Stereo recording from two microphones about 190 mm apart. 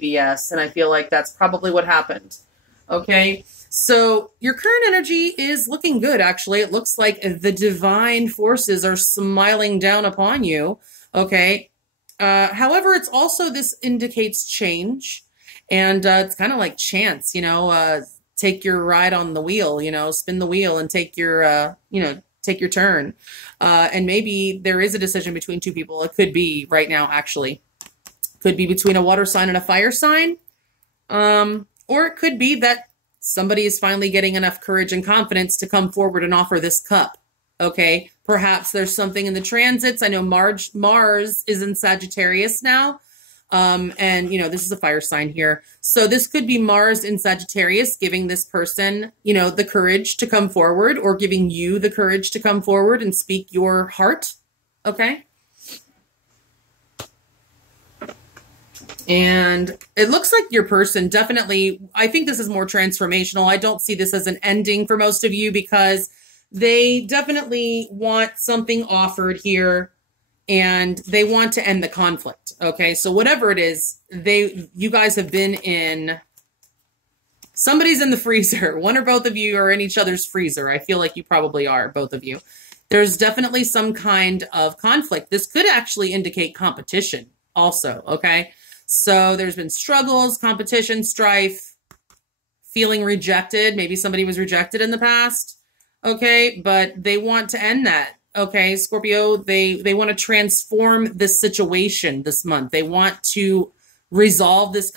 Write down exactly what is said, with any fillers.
B S. And I feel like that's probably what happened. Okay. So your current energy is looking good. Actually, it looks like the divine forces are smiling down upon you. Okay. Uh, however, it's also, this indicates change, and uh, it's kind of like chance, you know, uh, take your ride on the wheel, you know, spin the wheel and take your, uh, you know, take your turn. Uh, and maybe there is a decision between two people. It could be right now, actually. Could be between a water sign and a fire sign. Um, or it could be that somebody is finally getting enough courage and confidence to come forward and offer this cup. Okay. Perhaps there's something in the transits. I know Mars, Mars is in Sagittarius now. Um, and, you know, this is a fire sign here. So this could be Mars in Sagittarius giving this person, you know, the courage to come forward, or giving you the courage to come forward and speak your heart. Okay. And it looks like your person definitely, I think this is more transformational. I don't see this as an ending for most of you, because they definitely want something offered here. And they want to end the conflict. Okay. So whatever it is, they, you guys have been in, somebody's in the freezer. One or both of you are in each other's freezer. I feel like you probably are, both of you. There's definitely some kind of conflict. This could actually indicate competition also. Okay. So there's been struggles, competition, strife, feeling rejected. Maybe somebody was rejected in the past. Okay. But they want to end that. Okay, Scorpio, they, they want to transform this situation this month. They want to resolve this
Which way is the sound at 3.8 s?
60° right (ahead or behind).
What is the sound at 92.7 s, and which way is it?
Speech, 55° right (ahead or behind).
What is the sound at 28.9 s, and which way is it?
Speech, 55° right (ahead or behind).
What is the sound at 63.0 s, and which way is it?
Speech, 55° right (ahead or behind).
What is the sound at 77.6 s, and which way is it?
Speech, 55° right (ahead or behind).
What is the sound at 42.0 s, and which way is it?
A woman's voice, 55° right (ahead or behind).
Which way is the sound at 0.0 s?
45° right (ahead or behind).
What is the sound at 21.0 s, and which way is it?
Speech, 55° right (ahead or behind).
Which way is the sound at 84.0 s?
55° right (ahead or behind).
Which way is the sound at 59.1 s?
55° right (ahead or behind).